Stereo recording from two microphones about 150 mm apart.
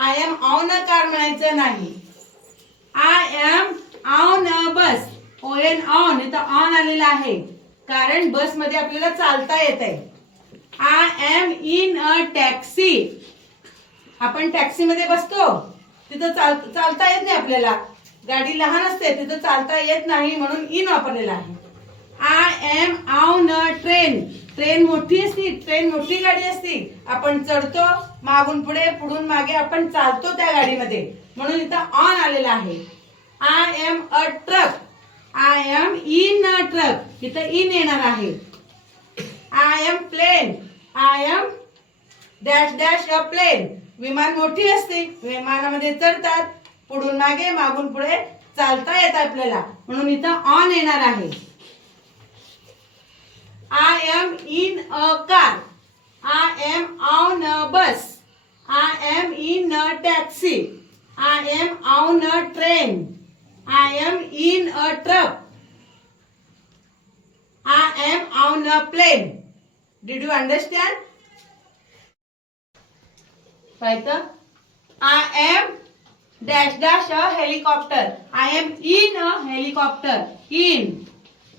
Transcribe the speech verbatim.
I am on a car म्हणायचं नाही. I am on a bus. O N on इथं on आलेला आहे कारण बस मध्ये आपल्याला चालता येत आहे. I am in a taxi. आपण टॅक्सी मध्ये बसतो तिथं चाल चालता येत नाही आपल्याला, गाडी लहान असते तिथं चालता येत नाही म्हणून इन वापरलेला आहे. I am on a train. Train मोठी असती, ट्रेन मोठी गाडी असती, आपण चढतो मागून पुढे पुढून मागे आपण चालतो त्या गाडीमध्ये म्हणून इथं ऑन आलेला आहे. I am a truck. I am in a truck इथं इन येणार आहे. I am plain. I am dash dash a plain. विमान मोठी असते, विमानामध्ये चढतात पुढून मागे मागून पुढे चालता येत आपल्याला म्हणून इथं ऑन येणार आहे. I am in a car. I am on a bus. I am in a taxi. I am on a train. I am in a truck. I am on a plain. Did you understand? Right? I am dash dash a helicopter. I am in a helicopter. In.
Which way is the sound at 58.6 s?
20° left (ahead or behind).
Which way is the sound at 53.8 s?
Centre (ahead or behind).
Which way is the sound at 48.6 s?
25° left (ahead or behind).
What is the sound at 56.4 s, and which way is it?
A woman's voice, centre (ahead or behind).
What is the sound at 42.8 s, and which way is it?
Speech, 25° left (ahead or behind).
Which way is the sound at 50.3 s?
Centre (ahead or behind).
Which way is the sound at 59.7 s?
Centre (ahead or behind).